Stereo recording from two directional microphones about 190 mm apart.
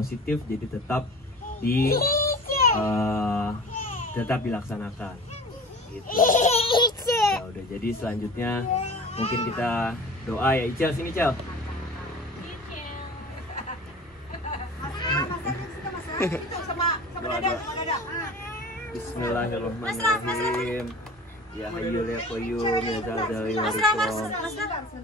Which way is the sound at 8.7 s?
30° left (ahead or behind).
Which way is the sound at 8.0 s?
10° left (ahead or behind).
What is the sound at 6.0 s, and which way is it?
Laughter, 45° left (ahead or behind).